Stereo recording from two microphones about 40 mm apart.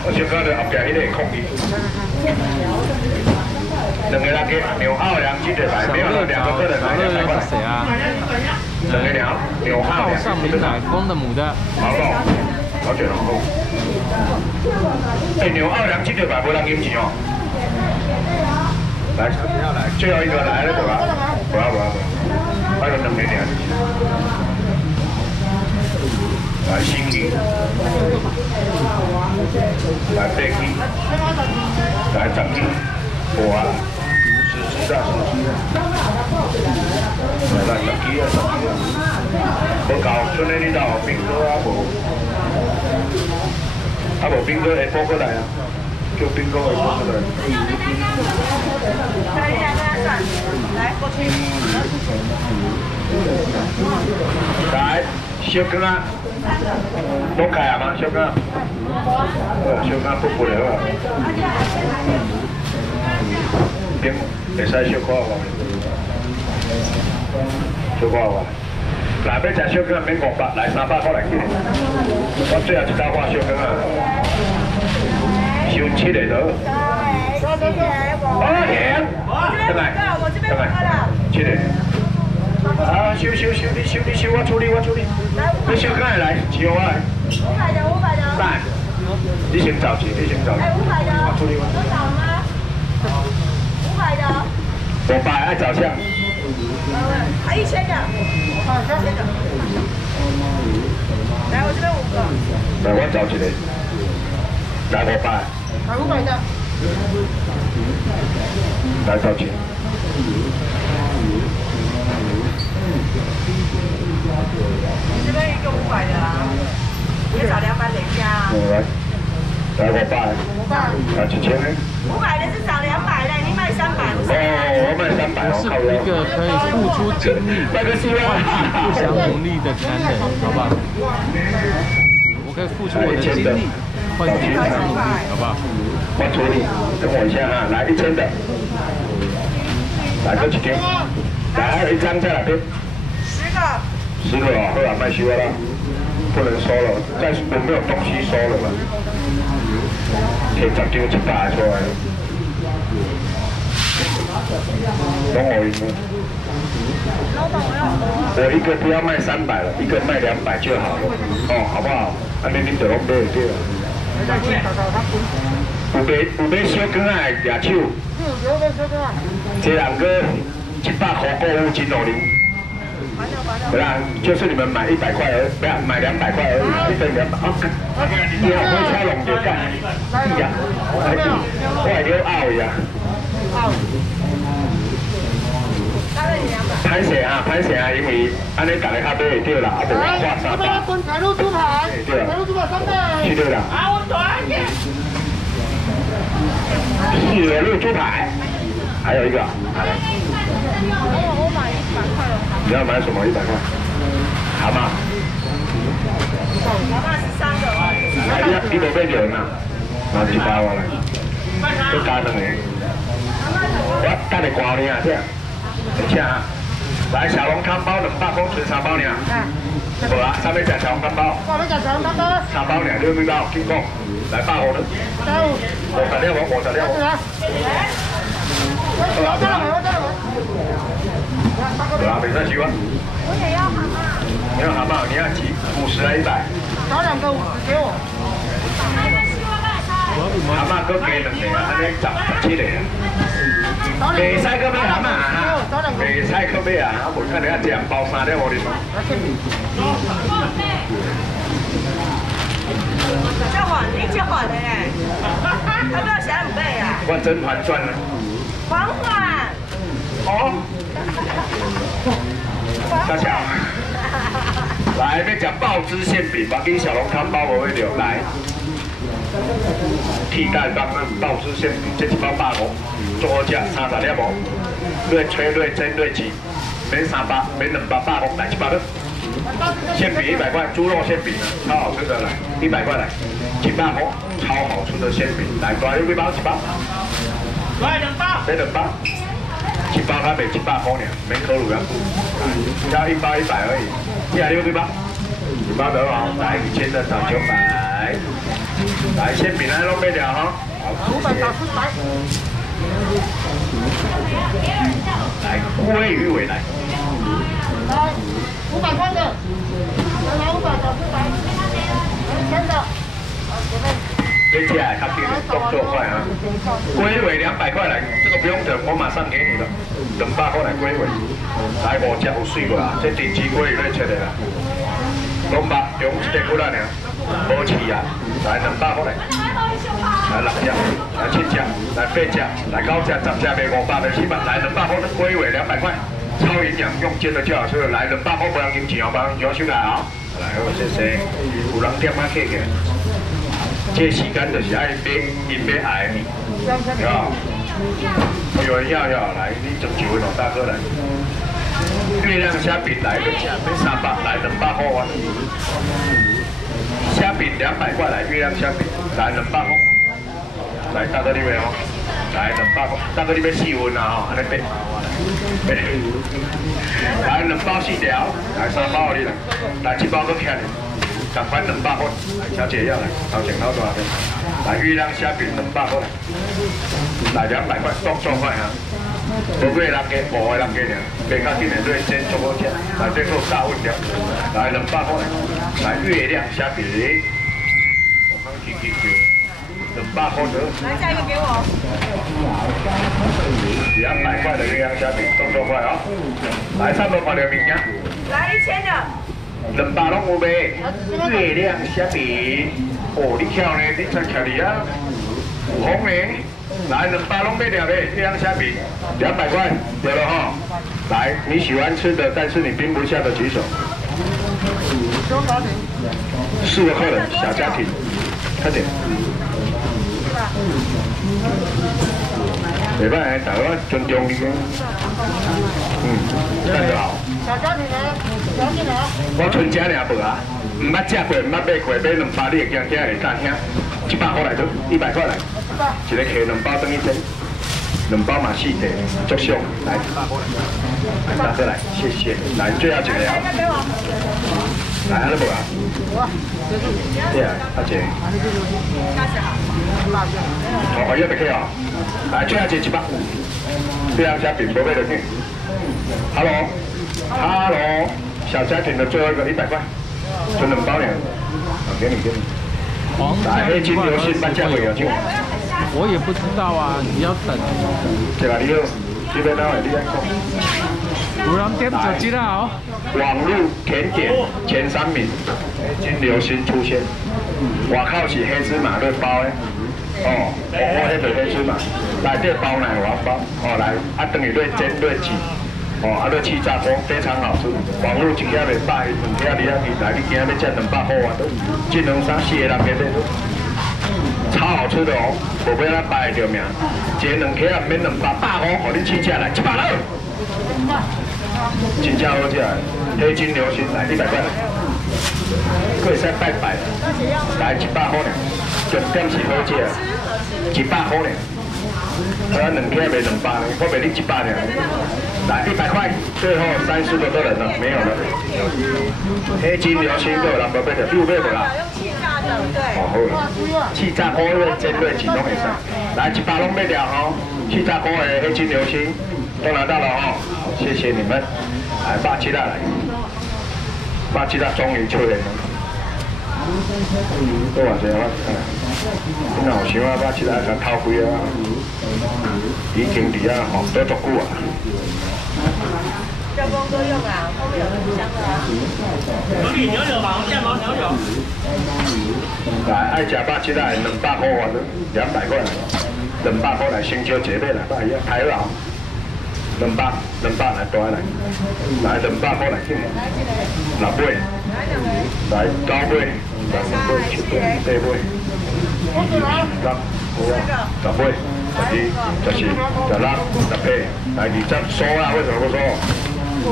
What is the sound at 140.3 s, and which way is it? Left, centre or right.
Speech, centre.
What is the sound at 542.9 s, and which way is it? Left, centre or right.
Speech, centre.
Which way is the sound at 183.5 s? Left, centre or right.
Right.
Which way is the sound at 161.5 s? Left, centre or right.
Centre.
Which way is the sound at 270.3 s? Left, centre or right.
Centre.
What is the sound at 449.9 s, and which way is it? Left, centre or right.
Speech, right.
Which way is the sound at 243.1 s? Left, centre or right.
Centre.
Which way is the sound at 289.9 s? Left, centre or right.
Centre.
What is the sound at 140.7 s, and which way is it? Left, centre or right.
Speech, right.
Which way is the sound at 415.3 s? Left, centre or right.
Centre.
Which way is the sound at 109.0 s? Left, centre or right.
Centre.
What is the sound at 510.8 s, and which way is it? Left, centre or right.
Speech, centre.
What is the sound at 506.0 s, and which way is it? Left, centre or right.
Speech, centre.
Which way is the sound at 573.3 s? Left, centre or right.
Right.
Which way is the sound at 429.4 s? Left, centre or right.
Centre.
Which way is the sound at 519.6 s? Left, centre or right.
Centre.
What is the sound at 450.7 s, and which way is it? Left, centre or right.
Speech, centre.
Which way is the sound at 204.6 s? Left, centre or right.
Centre.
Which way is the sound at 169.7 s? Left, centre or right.
Centre.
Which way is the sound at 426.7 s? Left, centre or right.
Centre.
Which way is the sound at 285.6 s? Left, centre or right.
Right.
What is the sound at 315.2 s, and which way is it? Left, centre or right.
A man's voice, right.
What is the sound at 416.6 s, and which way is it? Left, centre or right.
Speech, centre.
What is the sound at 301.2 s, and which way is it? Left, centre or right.
Speech, right.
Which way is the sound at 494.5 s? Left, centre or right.
Centre.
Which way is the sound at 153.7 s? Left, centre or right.
Right.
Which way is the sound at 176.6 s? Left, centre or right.
Right.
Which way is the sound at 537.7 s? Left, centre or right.
Centre.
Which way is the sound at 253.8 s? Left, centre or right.
Centre.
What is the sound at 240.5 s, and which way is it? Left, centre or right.
Speech, centre.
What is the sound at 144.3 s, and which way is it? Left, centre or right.
Speech, centre.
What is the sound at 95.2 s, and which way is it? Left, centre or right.
Speech, centre.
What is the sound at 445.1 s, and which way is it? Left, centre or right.
Speech, centre.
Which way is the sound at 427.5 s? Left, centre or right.
Right.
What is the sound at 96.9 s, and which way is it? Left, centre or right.
Speech, centre.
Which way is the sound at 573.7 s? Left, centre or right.
Centre.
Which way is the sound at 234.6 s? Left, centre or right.
Centre.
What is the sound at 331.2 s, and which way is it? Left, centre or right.
Speech, centre.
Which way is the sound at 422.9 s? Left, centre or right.
Centre.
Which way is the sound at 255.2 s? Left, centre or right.
Right.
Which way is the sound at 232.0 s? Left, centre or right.
Centre.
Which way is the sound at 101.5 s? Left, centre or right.
Centre.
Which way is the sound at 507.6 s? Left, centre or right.
Centre.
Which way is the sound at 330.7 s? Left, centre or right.
Right.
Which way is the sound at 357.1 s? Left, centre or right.
Centre.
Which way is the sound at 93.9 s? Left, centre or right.
Centre.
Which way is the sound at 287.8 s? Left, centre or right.
Right.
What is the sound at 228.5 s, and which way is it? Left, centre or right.
Vehicle, right.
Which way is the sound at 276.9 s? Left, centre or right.
Centre.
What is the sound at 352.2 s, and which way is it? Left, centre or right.
Speech, centre.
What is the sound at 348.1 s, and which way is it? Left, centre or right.
Speech, centre.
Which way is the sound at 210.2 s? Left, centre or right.
Right.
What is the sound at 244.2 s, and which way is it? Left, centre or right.
Speech, centre.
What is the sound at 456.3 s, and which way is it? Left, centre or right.
Speech, centre.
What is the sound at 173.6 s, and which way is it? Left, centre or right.
Speech, centre.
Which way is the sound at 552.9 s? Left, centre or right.
Centre.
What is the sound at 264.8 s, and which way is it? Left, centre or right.
Speech, centre.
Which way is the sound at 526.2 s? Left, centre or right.
Centre.